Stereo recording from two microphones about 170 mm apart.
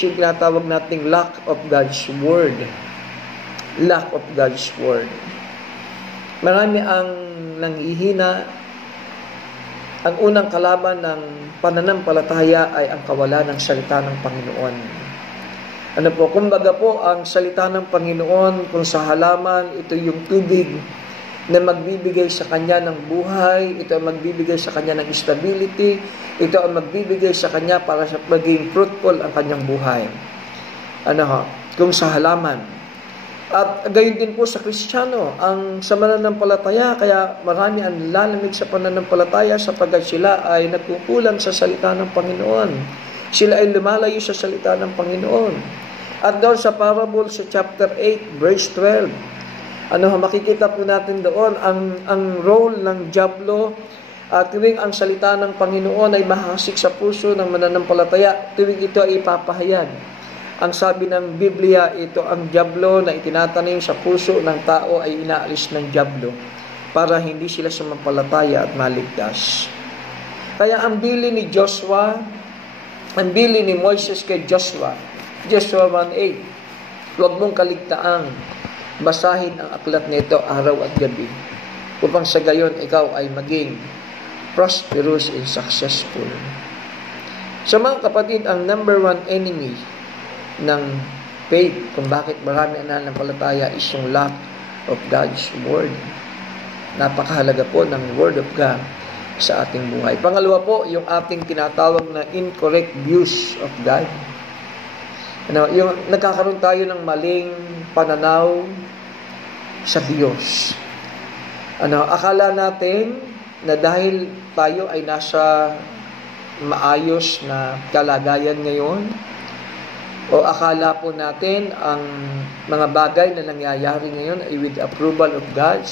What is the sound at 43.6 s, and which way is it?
Speech, 15° right (ahead or behind).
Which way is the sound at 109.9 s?
20° right (ahead or behind).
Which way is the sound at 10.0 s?
25° right (ahead or behind).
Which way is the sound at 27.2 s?
15° right (ahead or behind).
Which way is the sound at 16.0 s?
20° right (ahead or behind).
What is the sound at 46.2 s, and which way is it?
A man's voice, 20° right (ahead or behind).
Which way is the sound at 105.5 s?
20° right (ahead or behind).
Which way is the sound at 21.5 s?
20° right (ahead or behind).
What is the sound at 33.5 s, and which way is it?
A man's voice, 15° right (ahead or behind).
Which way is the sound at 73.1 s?
15° right (ahead or behind).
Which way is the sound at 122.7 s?
15° right (ahead or behind).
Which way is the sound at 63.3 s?
15° right (ahead or behind).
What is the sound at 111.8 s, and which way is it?
A man's voice, 20° right (ahead or behind).